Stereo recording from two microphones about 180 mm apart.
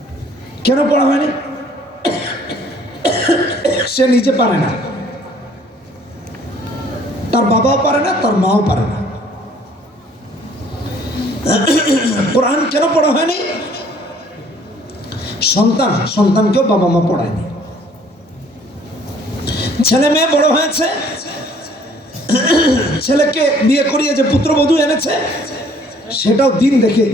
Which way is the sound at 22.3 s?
60° left (ahead or behind).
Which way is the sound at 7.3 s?
60° left (ahead or behind).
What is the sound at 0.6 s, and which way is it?
A woman's voice, 60° left (ahead or behind).